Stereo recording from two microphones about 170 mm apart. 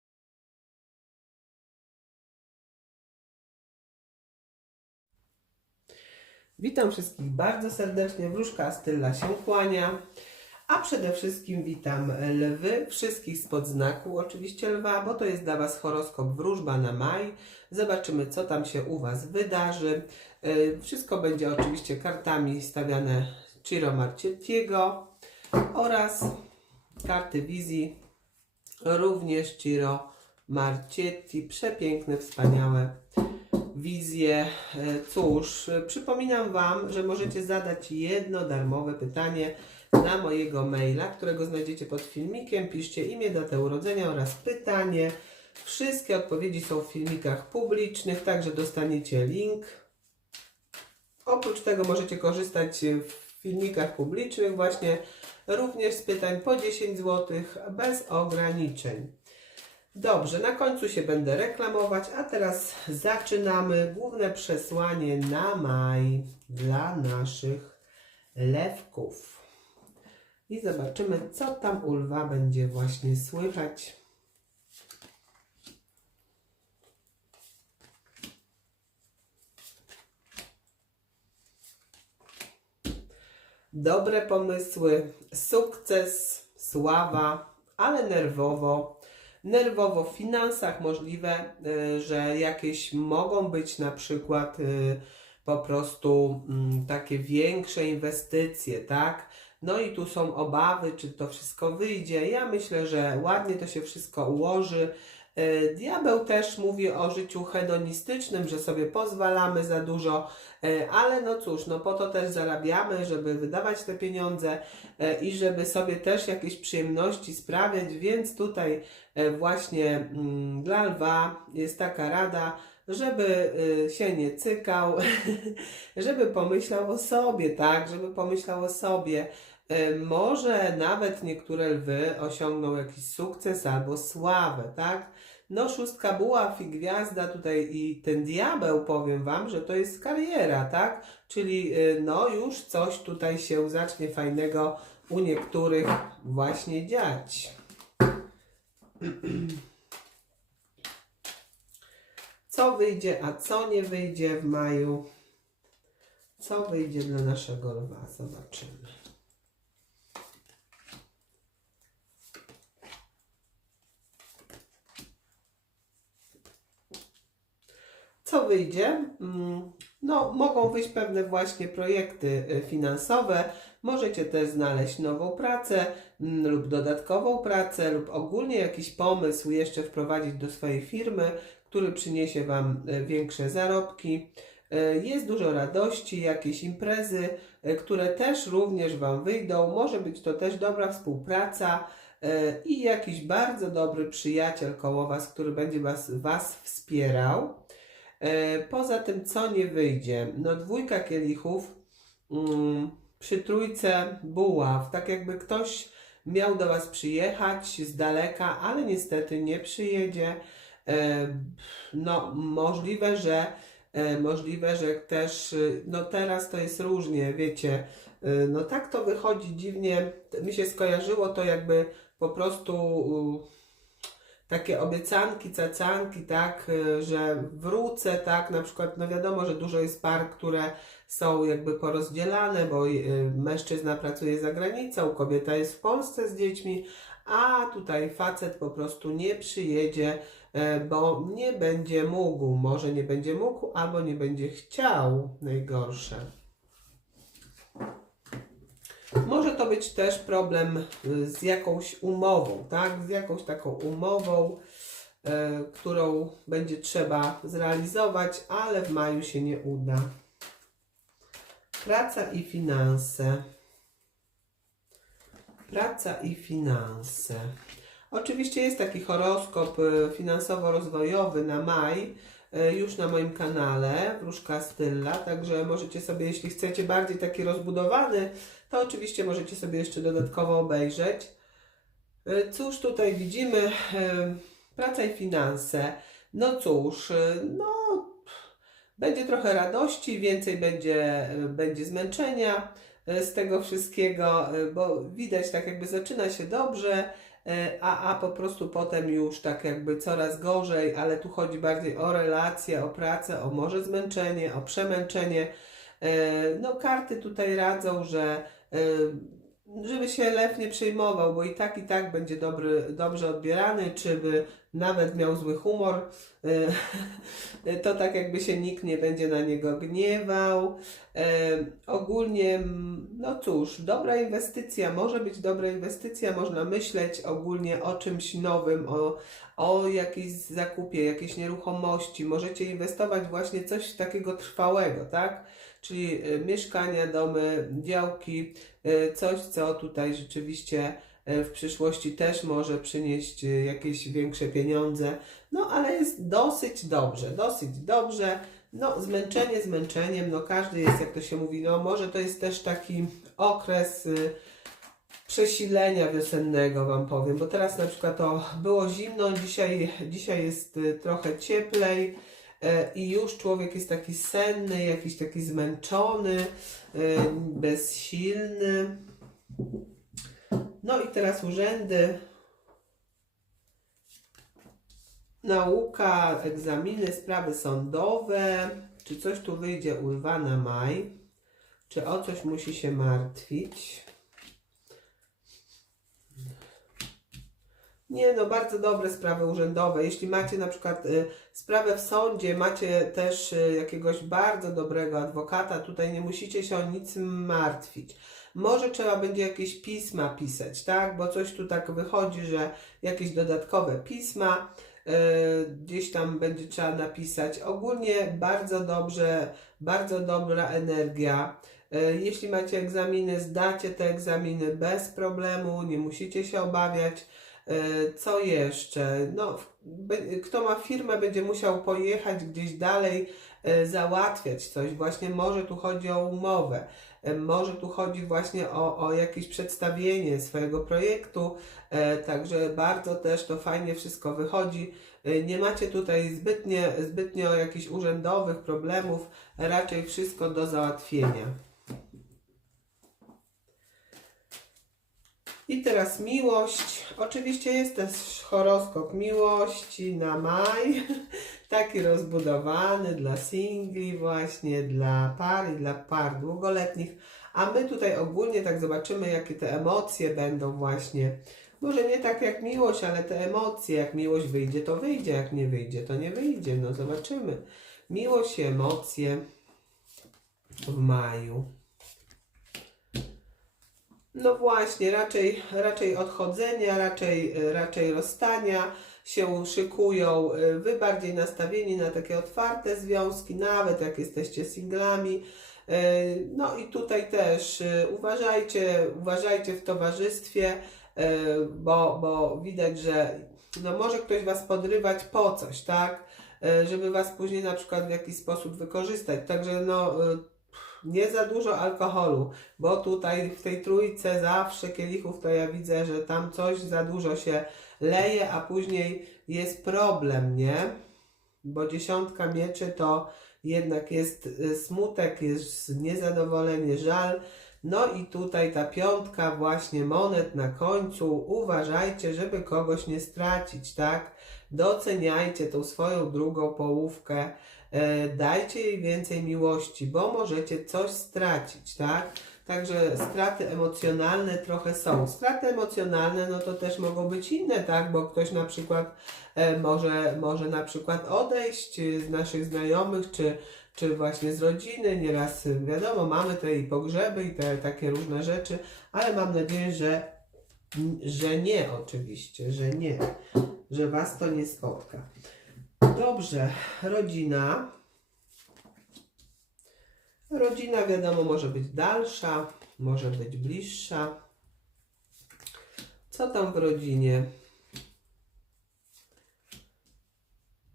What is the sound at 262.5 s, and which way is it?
Speech, 45° right (ahead or behind).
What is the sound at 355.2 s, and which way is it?
Speech, 40° right (ahead or behind).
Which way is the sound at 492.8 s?
40° right (ahead or behind).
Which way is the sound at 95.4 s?
40° right (ahead or behind).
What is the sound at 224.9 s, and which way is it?
Speech, 40° right (ahead or behind).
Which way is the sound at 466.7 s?
40° right (ahead or behind).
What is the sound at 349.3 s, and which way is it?
Speech, 45° right (ahead or behind).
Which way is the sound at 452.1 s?
40° right (ahead or behind).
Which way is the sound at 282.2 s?
40° right (ahead or behind).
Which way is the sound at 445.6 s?
40° right (ahead or behind).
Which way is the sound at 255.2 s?
35° right (ahead or behind).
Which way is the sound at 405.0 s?
40° right (ahead or behind).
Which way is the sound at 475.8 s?
40° right (ahead or behind).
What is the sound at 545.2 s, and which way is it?
Speech, 35° right (ahead or behind).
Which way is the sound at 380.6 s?
40° right (ahead or behind).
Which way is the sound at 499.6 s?
40° right (ahead or behind).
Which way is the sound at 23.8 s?
35° right (ahead or behind).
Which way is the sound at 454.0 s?
40° right (ahead or behind).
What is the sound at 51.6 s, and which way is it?
Speech, 40° right (ahead or behind).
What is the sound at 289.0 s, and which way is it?
Speech, 40° right (ahead or behind).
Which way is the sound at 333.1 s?
40° right (ahead or behind).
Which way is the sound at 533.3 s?
40° right (ahead or behind).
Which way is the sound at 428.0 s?
40° right (ahead or behind).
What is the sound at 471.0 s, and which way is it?
Speech, 40° right (ahead or behind).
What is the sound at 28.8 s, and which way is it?
Speech, 35° right (ahead or behind).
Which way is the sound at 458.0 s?
40° right (ahead or behind).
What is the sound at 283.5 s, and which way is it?
Speech, 40° right (ahead or behind).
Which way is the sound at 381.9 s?
40° right (ahead or behind).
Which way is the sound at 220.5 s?
35° right (ahead or behind).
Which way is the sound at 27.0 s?
35° right (ahead or behind).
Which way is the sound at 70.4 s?
40° right (ahead or behind).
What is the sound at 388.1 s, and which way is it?
Speech, 40° right (ahead or behind).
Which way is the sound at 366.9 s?
40° right (ahead or behind).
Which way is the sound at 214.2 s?
40° right (ahead or behind).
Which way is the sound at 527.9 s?
35° right (ahead or behind).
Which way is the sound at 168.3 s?
40° right (ahead or behind).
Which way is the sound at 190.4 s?
40° right (ahead or behind).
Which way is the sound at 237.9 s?
35° right (ahead or behind).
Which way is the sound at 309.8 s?
35° right (ahead or behind).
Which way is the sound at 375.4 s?
40° right (ahead or behind).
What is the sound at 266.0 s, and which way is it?
Speech, 40° right (ahead or behind).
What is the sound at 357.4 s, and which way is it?
Speech, 35° right (ahead or behind).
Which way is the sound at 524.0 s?
40° right (ahead or behind).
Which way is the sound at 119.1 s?
35° right (ahead or behind).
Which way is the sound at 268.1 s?
40° right (ahead or behind).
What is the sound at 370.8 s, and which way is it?
Speech, 45° right (ahead or behind).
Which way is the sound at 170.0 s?
40° right (ahead or behind).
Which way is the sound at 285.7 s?
40° right (ahead or behind).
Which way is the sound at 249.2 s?
40° right (ahead or behind).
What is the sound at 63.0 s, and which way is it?
Speech, 40° right (ahead or behind).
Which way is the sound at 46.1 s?
40° right (ahead or behind).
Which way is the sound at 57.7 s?
35° right (ahead or behind).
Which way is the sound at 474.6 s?
40° right (ahead or behind).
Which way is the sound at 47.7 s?
40° right (ahead or behind).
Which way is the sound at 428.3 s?
40° right (ahead or behind).